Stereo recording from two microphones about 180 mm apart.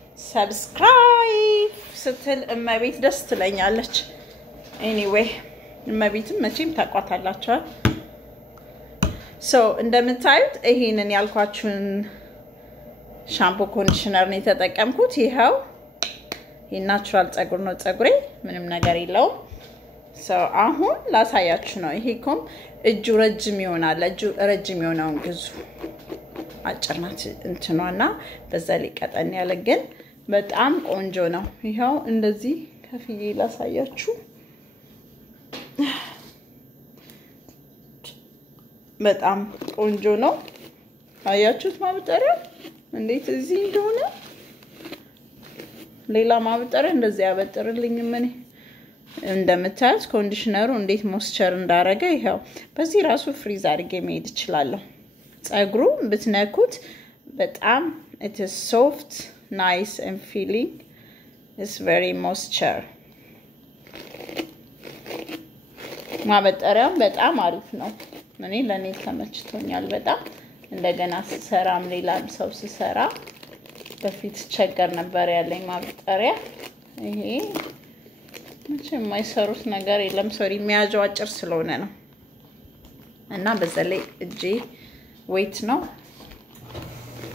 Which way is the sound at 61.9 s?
65° left (ahead or behind).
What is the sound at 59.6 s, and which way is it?
A woman's voice, 65° left (ahead or behind).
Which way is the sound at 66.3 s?
35° right (ahead or behind).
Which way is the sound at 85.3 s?
40° right (ahead or behind).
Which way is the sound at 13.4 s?
5° right (ahead or behind).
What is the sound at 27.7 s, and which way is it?
Speech, 65° left (ahead or behind).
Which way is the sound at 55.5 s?
60° left (ahead or behind).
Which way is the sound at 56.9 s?
60° left (ahead or behind).